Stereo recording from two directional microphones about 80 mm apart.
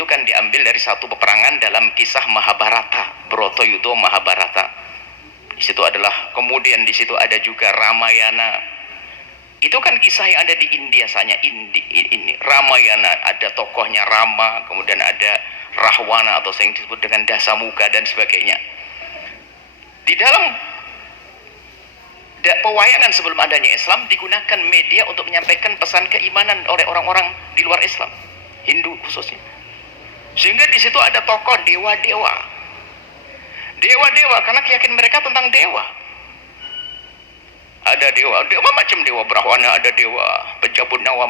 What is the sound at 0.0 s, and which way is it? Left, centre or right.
Speech, left.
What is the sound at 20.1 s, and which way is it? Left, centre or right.
Speech, left.